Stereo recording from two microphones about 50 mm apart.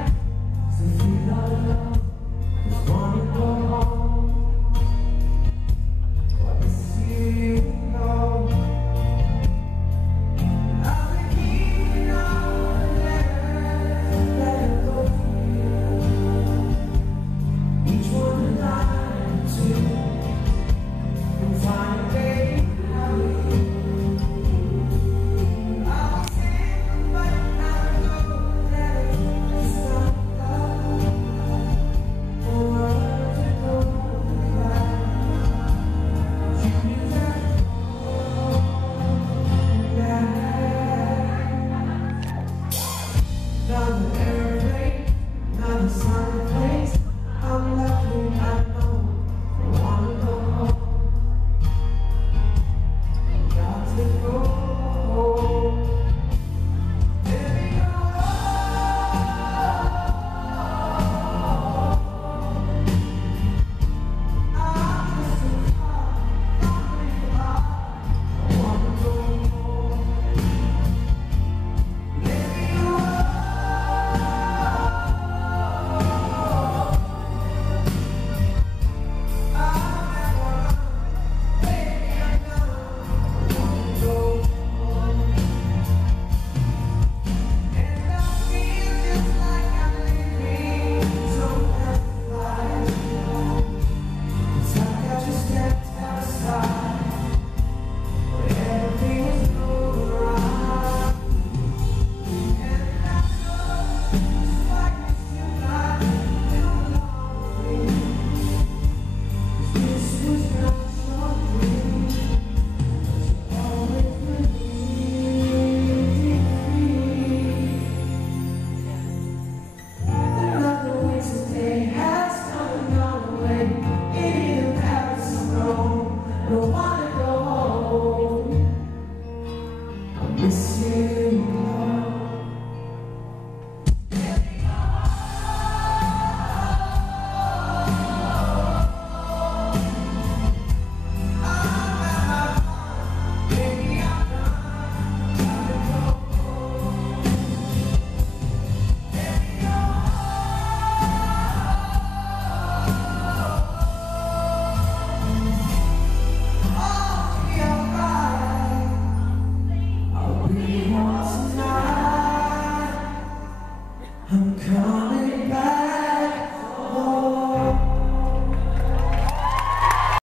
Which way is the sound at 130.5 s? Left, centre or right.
Left.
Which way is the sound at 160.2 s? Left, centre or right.
Centre.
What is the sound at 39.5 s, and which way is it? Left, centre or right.
Music, left.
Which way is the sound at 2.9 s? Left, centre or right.
Left.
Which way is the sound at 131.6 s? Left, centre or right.
Centre.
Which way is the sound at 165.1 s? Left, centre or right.
Centre.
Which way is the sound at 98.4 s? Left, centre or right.
Centre.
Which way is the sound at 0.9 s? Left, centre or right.
Left.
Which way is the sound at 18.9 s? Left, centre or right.
Left.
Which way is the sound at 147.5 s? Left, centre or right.
Centre.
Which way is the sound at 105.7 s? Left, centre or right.
Left.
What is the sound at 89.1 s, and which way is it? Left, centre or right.
Music, centre.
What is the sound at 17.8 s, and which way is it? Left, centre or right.
Music, left.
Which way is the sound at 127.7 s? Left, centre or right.
Left.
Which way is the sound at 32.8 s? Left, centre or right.
Left.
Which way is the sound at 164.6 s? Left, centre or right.
Centre.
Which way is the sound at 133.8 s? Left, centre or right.
Centre.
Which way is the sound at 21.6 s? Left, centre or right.
Left.